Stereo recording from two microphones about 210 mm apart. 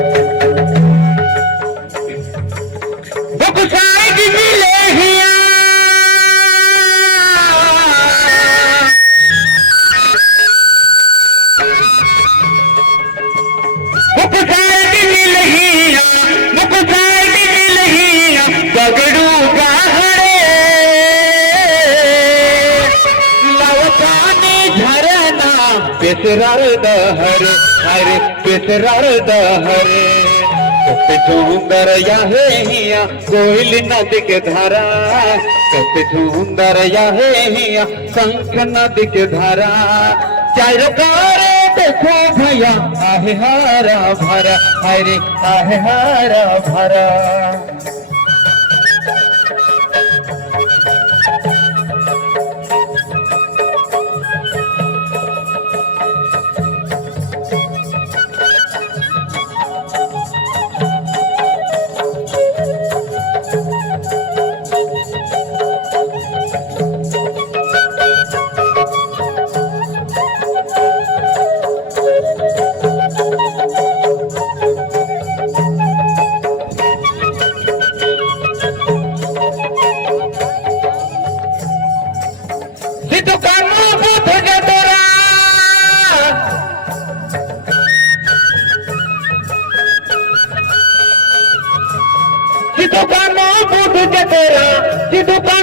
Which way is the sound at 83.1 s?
45° right (ahead or behind).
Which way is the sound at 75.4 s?
35° right (ahead or behind).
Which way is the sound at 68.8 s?
35° right (ahead or behind).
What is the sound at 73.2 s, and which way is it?
Music, 25° right (ahead or behind).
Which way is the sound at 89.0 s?
40° right (ahead or behind).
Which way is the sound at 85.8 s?
45° right (ahead or behind).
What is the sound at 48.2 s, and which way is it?
Music, 35° right (ahead or behind).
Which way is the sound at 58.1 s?
40° right (ahead or behind).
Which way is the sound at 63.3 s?
30° right (ahead or behind).